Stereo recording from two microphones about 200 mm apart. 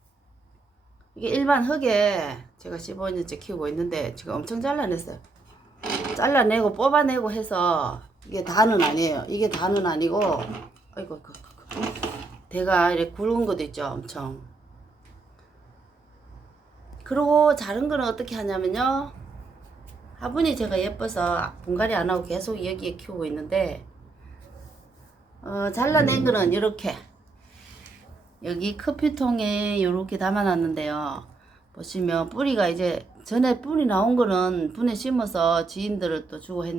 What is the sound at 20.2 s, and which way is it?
Speech, centre (ahead or behind).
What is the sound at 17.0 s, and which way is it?
Speech, 5° left (ahead or behind).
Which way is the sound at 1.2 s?
5° left (ahead or behind).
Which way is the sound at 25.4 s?
15° left (ahead or behind).